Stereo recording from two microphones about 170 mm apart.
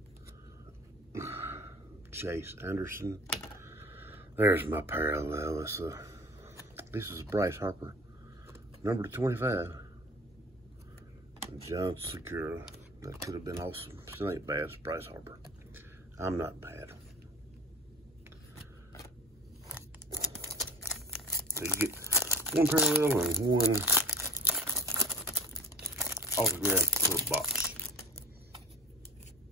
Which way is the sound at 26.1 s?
15° right (ahead or behind).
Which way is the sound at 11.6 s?
20° right (ahead or behind).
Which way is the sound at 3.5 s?
15° right (ahead or behind).